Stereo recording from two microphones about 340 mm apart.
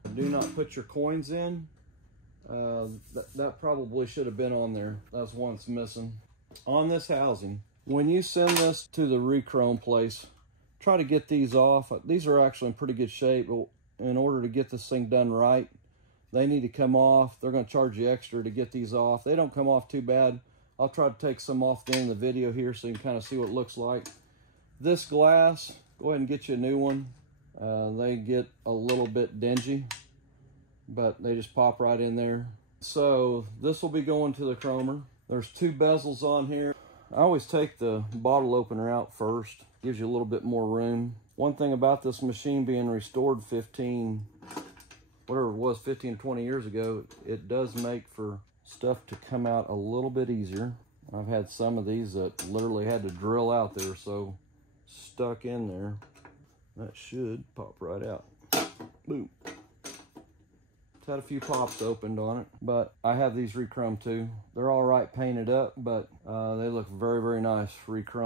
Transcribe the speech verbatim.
Do not put your coins in. Uh, that, that probably should have been on there. That's one that's missing. On this housing, when you send this to the re-chrome place, try to get these off. These are actually in pretty good shape, but in order to get this thing done right, they need to come off. They're going to charge you extra to get these off. They don't come off too bad. I'll try to take some off at the end of the video here so you can kind of see what it looks like. This glass, go ahead and get you a new one. Uh, they get a little bit dingy, but they just pop right in there. So this will be going to the chromer. There's two bezels on here. I always take the bottle opener out first. Gives you a little bit more room. One thing about this machine being restored fifteen, whatever it was, fifteen, twenty years ago, it does make for stuff to come out a little bit easier. I've had some of these that literally had to drill out there, so stuck in there. That should pop right out. Boom. It's had a few pops opened on it, but I have these re-chromed too. They're all right painted up, but uh, they look very, very nice re-chromed.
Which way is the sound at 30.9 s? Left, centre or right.
Right.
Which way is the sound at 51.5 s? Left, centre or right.
Right.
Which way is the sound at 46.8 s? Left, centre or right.
Right.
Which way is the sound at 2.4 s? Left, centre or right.
Right.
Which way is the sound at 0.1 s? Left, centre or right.
Right.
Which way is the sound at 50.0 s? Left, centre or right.
Right.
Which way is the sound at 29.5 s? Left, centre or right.
Right.